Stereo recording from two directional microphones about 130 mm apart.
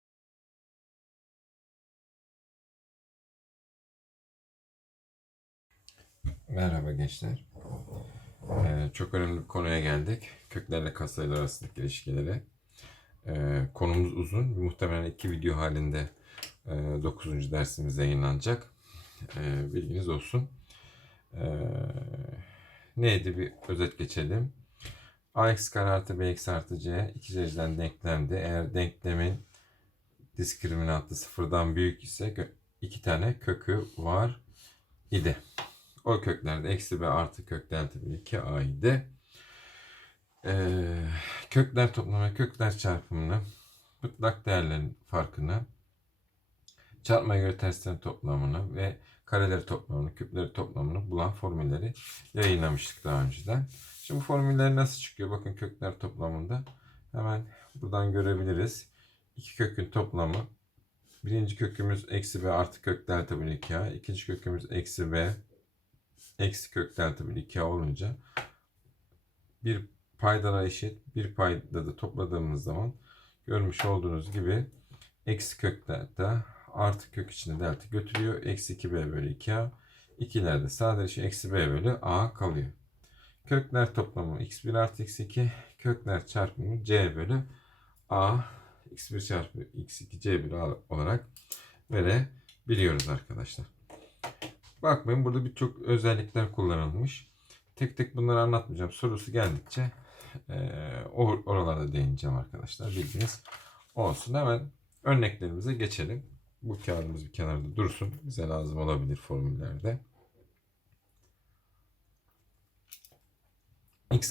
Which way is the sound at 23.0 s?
5° right (ahead or behind).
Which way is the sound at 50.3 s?
10° right (ahead or behind).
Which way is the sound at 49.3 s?
20° right (ahead or behind).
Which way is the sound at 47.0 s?
5° right (ahead or behind).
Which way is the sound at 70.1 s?
15° right (ahead or behind).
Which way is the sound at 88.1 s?
5° left (ahead or behind).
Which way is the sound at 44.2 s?
5° right (ahead or behind).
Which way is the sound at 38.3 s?
10° left (ahead or behind).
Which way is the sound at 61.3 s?
25° right (ahead or behind).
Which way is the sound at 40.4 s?
15° right (ahead or behind).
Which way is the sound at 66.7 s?
20° right (ahead or behind).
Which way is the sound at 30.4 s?
20° right (ahead or behind).